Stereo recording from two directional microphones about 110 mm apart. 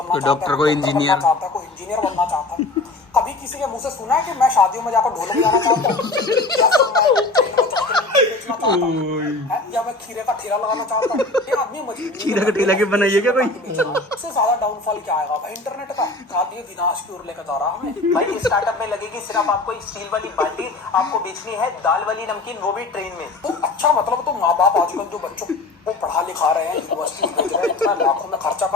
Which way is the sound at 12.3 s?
20° left (ahead or behind).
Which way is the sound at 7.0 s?
40° left (ahead or behind).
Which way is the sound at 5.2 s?
35° left (ahead or behind).